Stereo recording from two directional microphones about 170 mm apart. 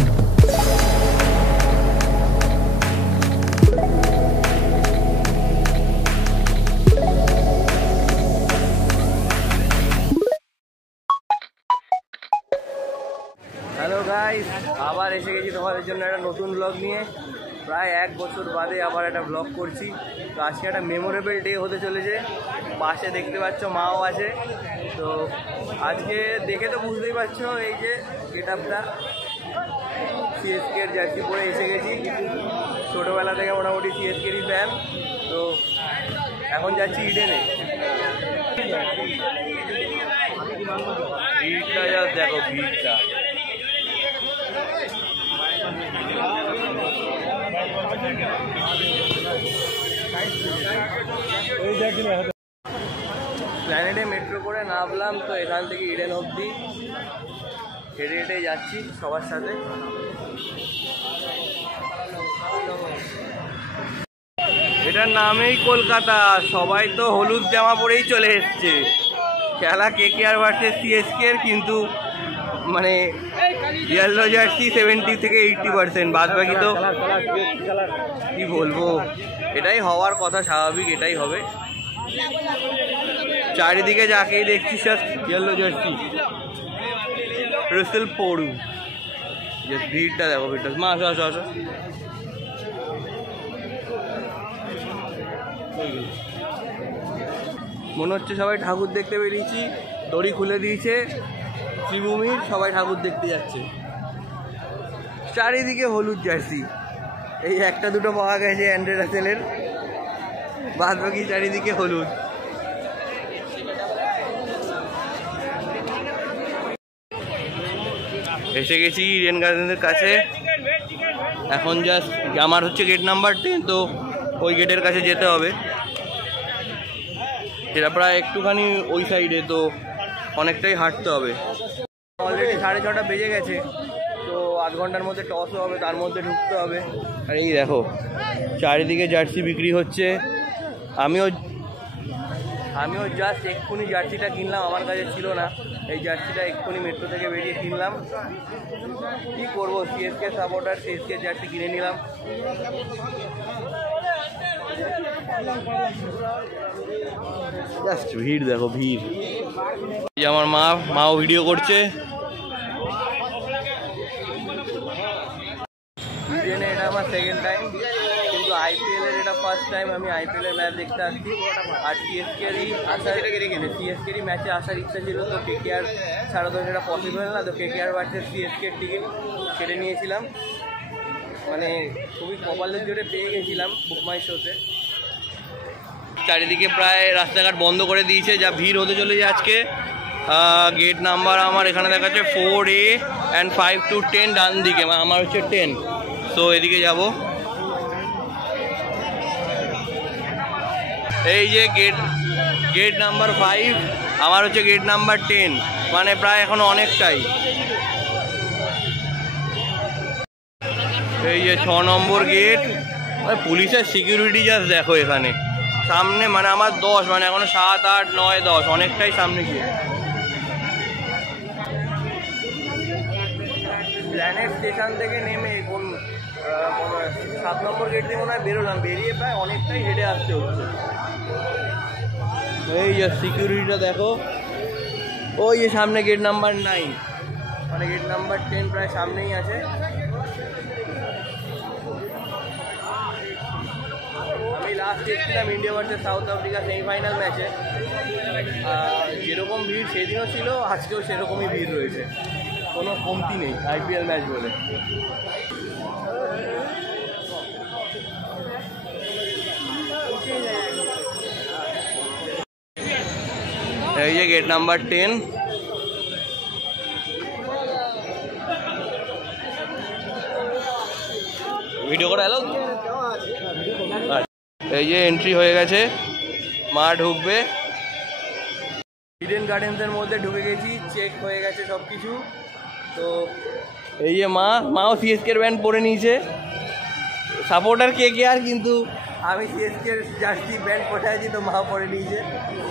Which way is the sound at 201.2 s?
5° right (ahead or behind).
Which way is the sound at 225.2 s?
15° right (ahead or behind).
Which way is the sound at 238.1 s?
20° right (ahead or behind).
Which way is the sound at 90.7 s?
35° right (ahead or behind).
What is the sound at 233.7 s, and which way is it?
A man's voice, 30° left (ahead or behind).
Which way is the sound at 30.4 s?
15° right (ahead or behind).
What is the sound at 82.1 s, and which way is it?
Speech, 90° right.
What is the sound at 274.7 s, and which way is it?
A man's voice, 10° right (ahead or behind).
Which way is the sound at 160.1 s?
25° right (ahead or behind).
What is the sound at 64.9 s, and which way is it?
A man's voice, 10° right (ahead or behind).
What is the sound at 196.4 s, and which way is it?
Mantra, 10° right (ahead or behind).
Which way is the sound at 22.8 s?
5° right (ahead or behind).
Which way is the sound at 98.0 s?
10° right (ahead or behind).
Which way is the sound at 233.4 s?
15° left (ahead or behind).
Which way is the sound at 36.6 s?
10° right (ahead or behind).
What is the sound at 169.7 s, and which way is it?
A man's voice, 10° right (ahead or behind).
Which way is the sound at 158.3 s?
10° left (ahead or behind).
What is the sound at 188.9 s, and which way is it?
A man's voice, 35° right (ahead or behind).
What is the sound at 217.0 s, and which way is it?
A man's voice, 10° right (ahead or behind).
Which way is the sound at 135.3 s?
10° right (ahead or behind).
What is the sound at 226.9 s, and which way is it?
A man's voice, 15° right (ahead or behind).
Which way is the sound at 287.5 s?
Centre (ahead or behind).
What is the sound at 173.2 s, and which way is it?
A man's voice, 80° left.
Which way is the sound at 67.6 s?
15° right (ahead or behind).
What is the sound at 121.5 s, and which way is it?
A man's voice, 30° right (ahead or behind).